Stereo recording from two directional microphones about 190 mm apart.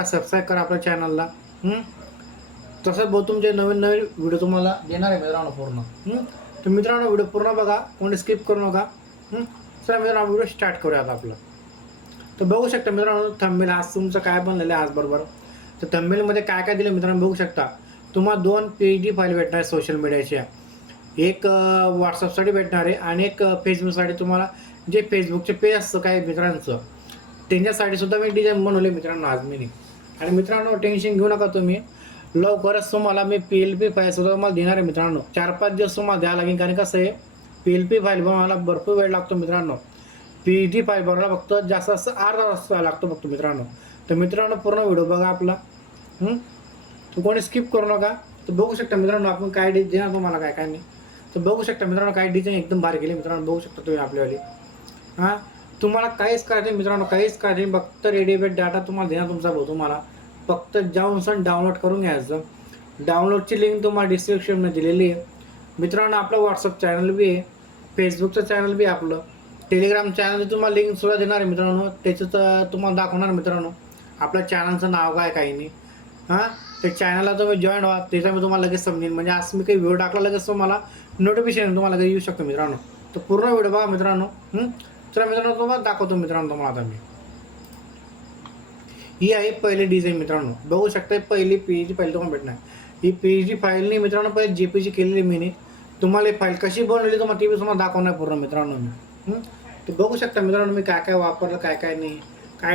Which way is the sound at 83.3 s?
50° right (ahead or behind).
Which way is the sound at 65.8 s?
50° right (ahead or behind).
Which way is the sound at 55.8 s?
50° right (ahead or behind).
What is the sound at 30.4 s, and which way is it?
A man's voice, 50° right (ahead or behind).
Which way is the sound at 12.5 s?
50° right (ahead or behind).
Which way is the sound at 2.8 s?
50° right (ahead or behind).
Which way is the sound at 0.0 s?
50° right (ahead or behind).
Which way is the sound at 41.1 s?
45° right (ahead or behind).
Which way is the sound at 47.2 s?
40° right (ahead or behind).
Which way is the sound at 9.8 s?
50° right (ahead or behind).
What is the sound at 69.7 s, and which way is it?
Speech, 50° right (ahead or behind).